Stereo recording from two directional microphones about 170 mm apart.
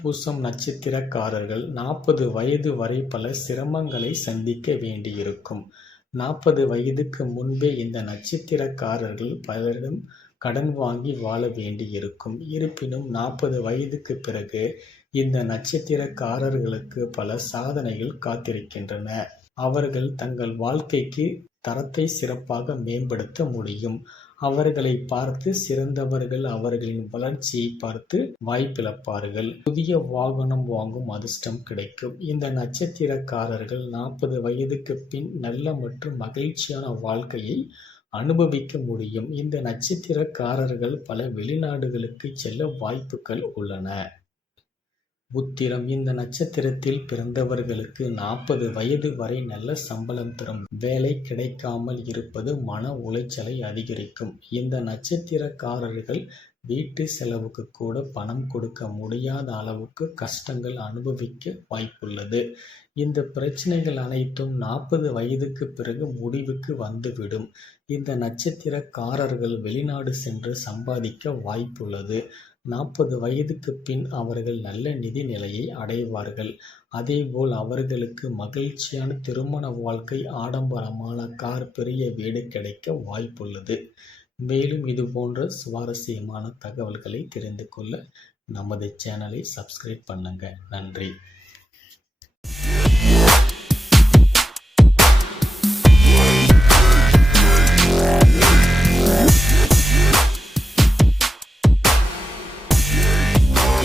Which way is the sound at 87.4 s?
30° left (ahead or behind).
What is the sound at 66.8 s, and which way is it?
Speech, 25° left (ahead or behind).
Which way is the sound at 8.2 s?
25° left (ahead or behind).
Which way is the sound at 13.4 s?
30° left (ahead or behind).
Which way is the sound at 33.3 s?
30° left (ahead or behind).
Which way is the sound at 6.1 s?
30° left (ahead or behind).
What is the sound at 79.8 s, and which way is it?
Speech, 30° left (ahead or behind).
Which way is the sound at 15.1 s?
25° left (ahead or behind).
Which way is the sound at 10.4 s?
25° left (ahead or behind).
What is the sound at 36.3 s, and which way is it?
Speech, 30° left (ahead or behind).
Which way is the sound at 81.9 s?
30° left (ahead or behind).